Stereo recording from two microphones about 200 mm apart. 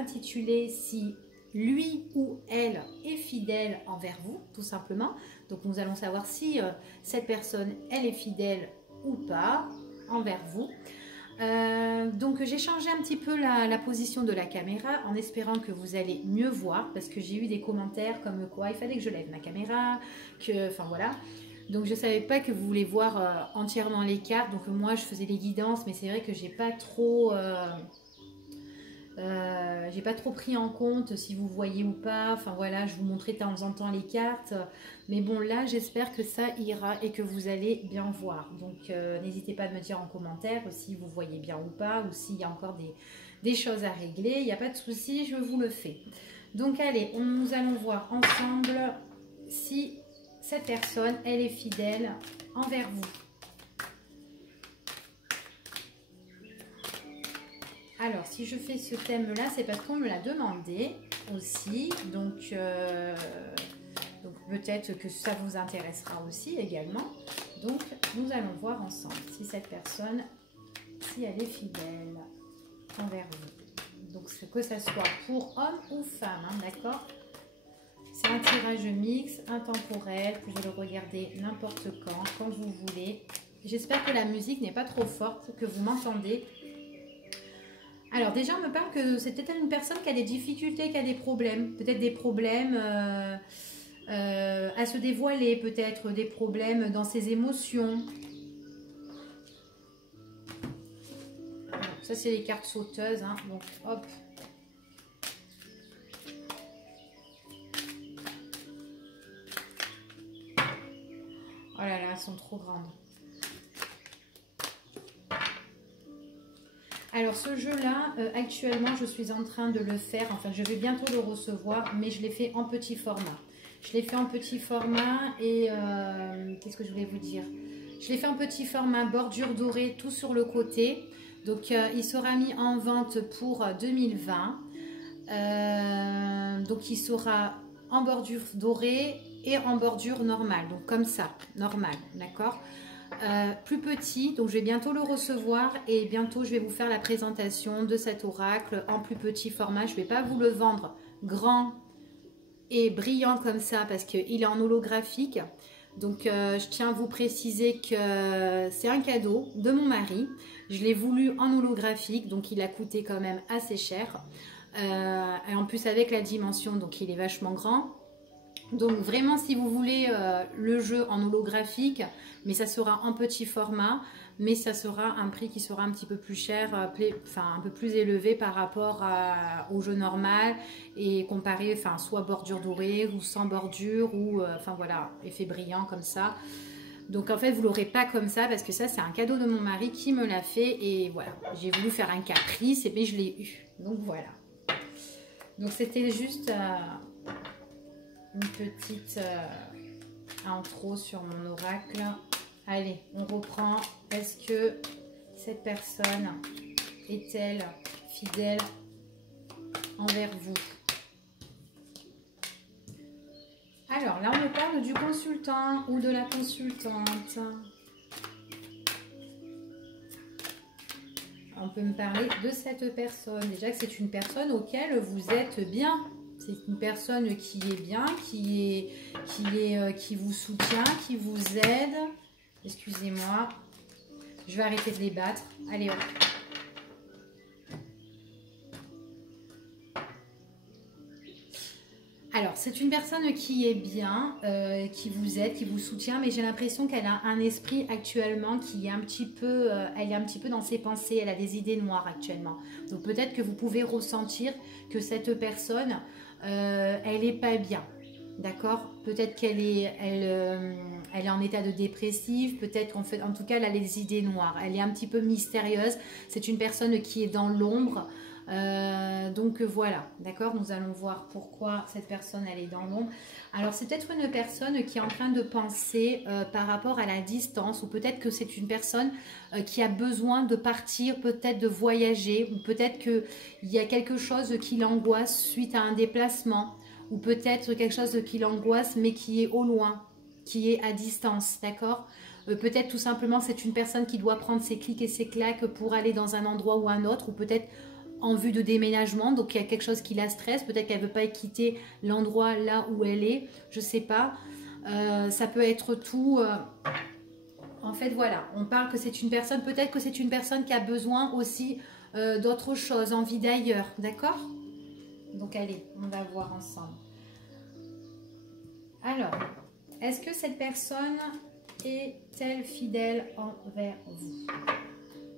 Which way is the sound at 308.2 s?
50° right (ahead or behind).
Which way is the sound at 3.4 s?
50° right (ahead or behind).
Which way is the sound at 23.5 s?
55° right (ahead or behind).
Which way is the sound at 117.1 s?
45° right (ahead or behind).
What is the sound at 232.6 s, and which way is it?
A woman's voice, 45° right (ahead or behind).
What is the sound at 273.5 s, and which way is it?
Speech, 45° right (ahead or behind).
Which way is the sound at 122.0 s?
45° right (ahead or behind).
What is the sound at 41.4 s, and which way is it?
A woman's voice, 50° right (ahead or behind).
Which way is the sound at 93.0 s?
45° right (ahead or behind).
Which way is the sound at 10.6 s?
50° right (ahead or behind).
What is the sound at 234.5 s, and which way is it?
A woman's voice, 50° right (ahead or behind).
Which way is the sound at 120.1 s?
45° right (ahead or behind).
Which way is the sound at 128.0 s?
45° right (ahead or behind).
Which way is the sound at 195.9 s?
45° right (ahead or behind).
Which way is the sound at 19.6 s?
50° right (ahead or behind).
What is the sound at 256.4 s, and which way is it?
Speech, 45° right (ahead or behind).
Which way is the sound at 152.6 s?
55° right (ahead or behind).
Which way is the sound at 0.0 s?
50° right (ahead or behind).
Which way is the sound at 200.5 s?
50° right (ahead or behind).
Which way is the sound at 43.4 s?
50° right (ahead or behind).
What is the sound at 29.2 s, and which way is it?
A woman's voice, 45° right (ahead or behind).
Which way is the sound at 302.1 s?
50° right (ahead or behind).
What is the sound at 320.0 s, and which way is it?
A woman's voice, 45° right (ahead or behind).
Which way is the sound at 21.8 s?
55° right (ahead or behind).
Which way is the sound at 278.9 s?
50° right (ahead or behind).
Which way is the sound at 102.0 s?
45° right (ahead or behind).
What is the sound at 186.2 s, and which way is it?
Speech, 55° right (ahead or behind).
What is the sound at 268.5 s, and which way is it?
Speech, 50° right (ahead or behind).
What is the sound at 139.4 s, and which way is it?
Speech, 45° right (ahead or behind).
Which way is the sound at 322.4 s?
45° right (ahead or behind).